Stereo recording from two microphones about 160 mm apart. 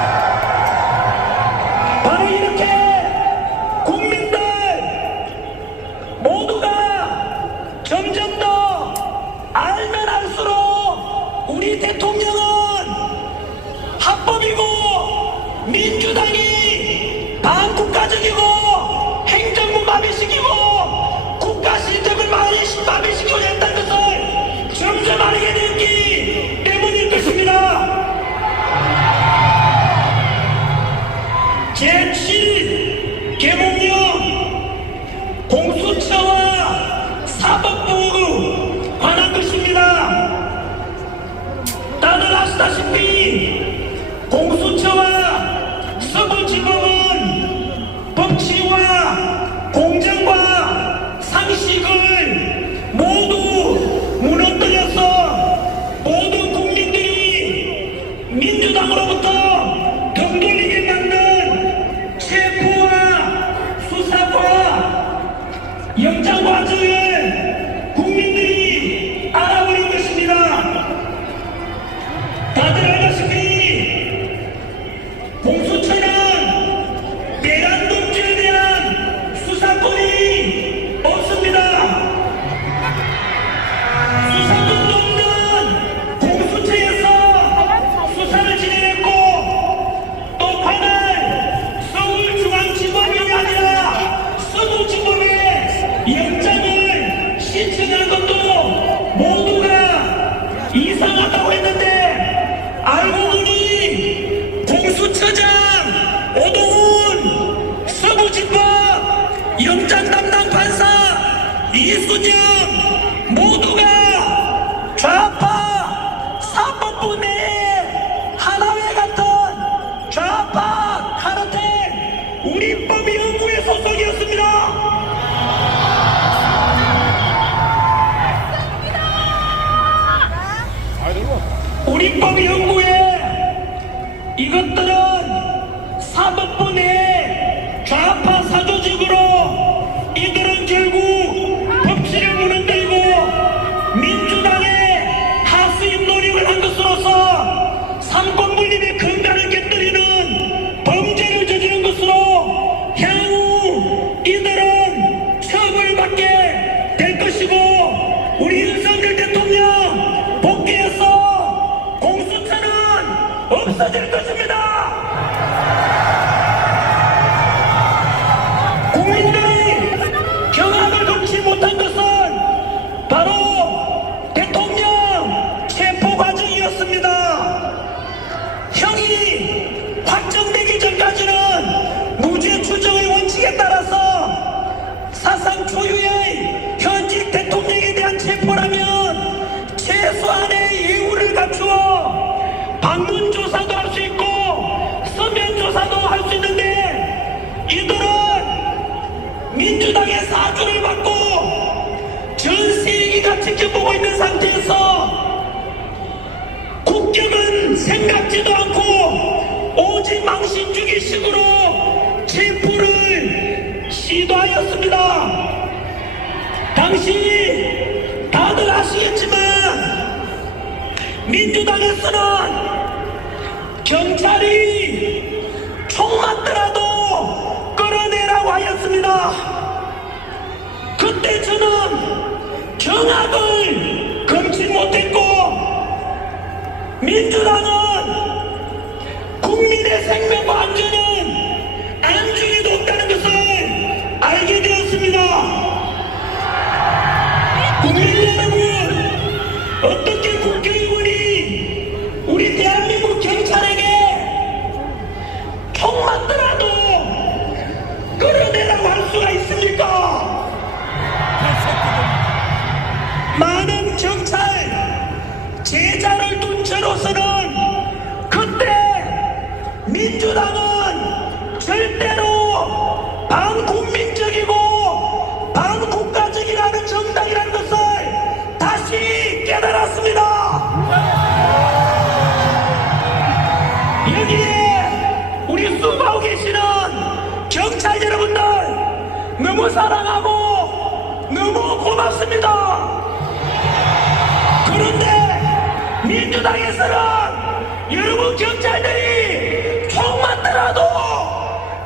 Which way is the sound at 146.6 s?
30° right (ahead or behind).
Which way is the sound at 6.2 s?
15° right (ahead or behind).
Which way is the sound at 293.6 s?
40° right (ahead or behind).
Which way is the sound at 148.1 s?
40° right (ahead or behind).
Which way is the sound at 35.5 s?
35° right (ahead or behind).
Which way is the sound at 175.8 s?
20° right (ahead or behind).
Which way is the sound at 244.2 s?
30° right (ahead or behind).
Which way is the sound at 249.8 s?
45° right (ahead or behind).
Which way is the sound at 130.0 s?
25° left (ahead or behind).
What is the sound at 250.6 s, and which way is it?
Music, 70° right (ahead or behind).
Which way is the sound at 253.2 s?
35° right (ahead or behind).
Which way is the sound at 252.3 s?
40° right (ahead or behind).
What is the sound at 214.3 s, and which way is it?
A man's voice, 30° right (ahead or behind).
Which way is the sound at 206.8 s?
45° left (ahead or behind).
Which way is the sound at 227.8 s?
10° left (ahead or behind).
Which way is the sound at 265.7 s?
20° left (ahead or behind).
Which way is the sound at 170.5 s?
20° right (ahead or behind).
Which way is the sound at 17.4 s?
20° right (ahead or behind).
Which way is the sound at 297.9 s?
10° left (ahead or behind).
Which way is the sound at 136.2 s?
35° right (ahead or behind).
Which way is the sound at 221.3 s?
40° right (ahead or behind).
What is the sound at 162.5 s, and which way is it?
Music, 90° right.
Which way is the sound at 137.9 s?
45° right (ahead or behind).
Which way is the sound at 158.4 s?
85° right.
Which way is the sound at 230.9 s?
40° right (ahead or behind).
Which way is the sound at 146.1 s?
55° right (ahead or behind).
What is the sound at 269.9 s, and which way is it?
Music, 20° left (ahead or behind).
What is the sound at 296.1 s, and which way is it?
Music, 10° right (ahead or behind).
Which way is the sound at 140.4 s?
45° right (ahead or behind).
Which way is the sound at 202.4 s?
50° right (ahead or behind).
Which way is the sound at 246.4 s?
15° right (ahead or behind).